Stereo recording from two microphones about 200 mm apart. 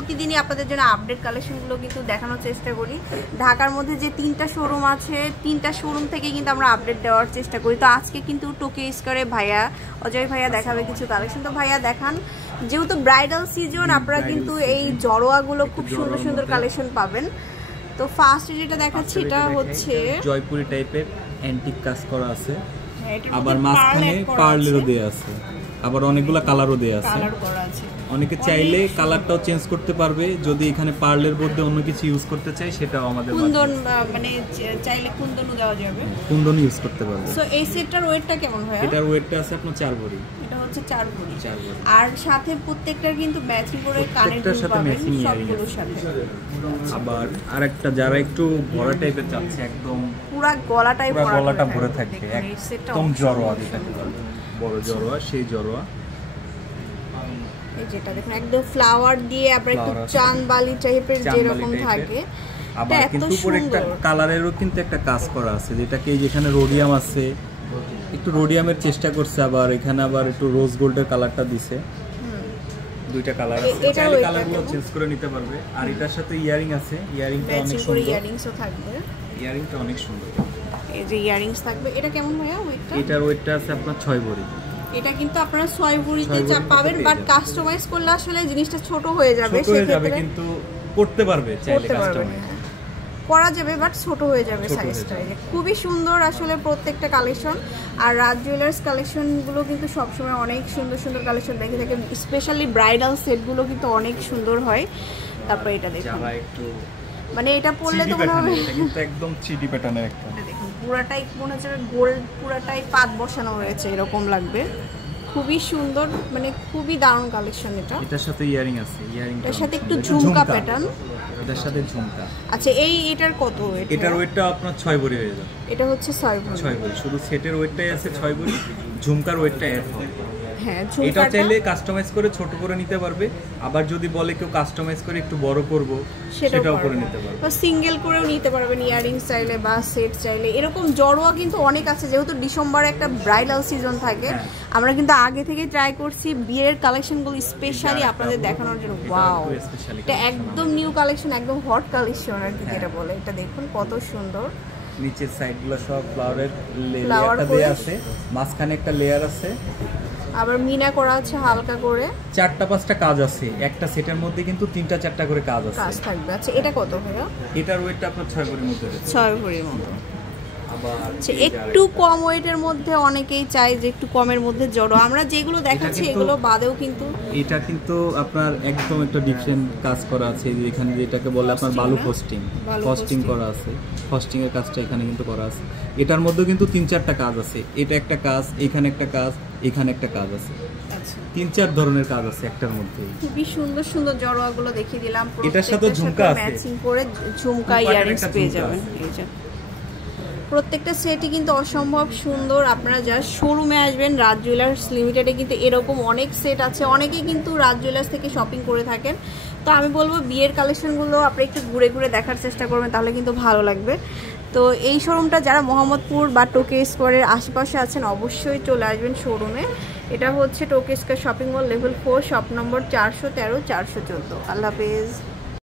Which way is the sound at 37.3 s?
30° left (ahead or behind).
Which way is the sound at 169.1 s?
30° left (ahead or behind).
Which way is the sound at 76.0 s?
15° left (ahead or behind).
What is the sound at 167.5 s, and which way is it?
Speech, 10° right (ahead or behind).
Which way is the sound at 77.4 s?
25° left (ahead or behind).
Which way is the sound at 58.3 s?
30° left (ahead or behind).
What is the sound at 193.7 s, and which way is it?
A woman's voice, 20° left (ahead or behind).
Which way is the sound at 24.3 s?
30° right (ahead or behind).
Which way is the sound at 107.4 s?
20° left (ahead or behind).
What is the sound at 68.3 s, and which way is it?
Speech, 25° right (ahead or behind).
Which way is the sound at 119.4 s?
25° left (ahead or behind).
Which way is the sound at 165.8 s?
20° left (ahead or behind).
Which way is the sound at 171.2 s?
40° left (ahead or behind).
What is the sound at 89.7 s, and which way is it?
Speech, 10° right (ahead or behind).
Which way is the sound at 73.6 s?
20° left (ahead or behind).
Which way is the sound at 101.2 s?
15° left (ahead or behind).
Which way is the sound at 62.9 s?
30° left (ahead or behind).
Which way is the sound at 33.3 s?
25° left (ahead or behind).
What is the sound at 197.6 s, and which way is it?
A woman's voice, 25° left (ahead or behind).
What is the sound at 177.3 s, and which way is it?
Speech, 10° right (ahead or behind).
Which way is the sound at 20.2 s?
5° left (ahead or behind).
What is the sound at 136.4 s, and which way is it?
A woman's voice, 30° left (ahead or behind).